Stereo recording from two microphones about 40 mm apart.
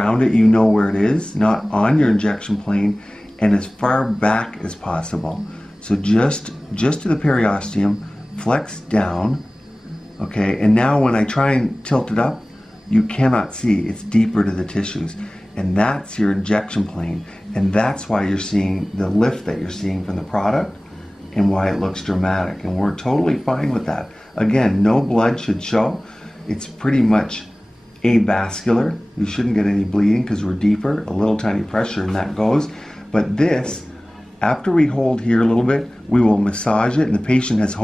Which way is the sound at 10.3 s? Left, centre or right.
Left.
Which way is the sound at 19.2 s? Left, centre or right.
Centre.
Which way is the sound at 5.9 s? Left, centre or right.
Left.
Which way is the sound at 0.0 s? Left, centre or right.
Left.